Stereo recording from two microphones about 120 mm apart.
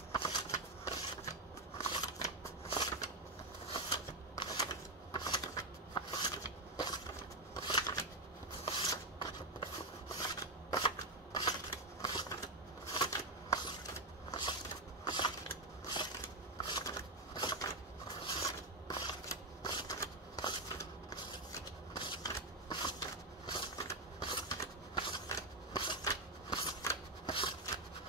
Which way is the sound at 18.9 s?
40° left (ahead or behind).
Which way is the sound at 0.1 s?
40° left (ahead or behind).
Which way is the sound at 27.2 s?
45° left (ahead or behind).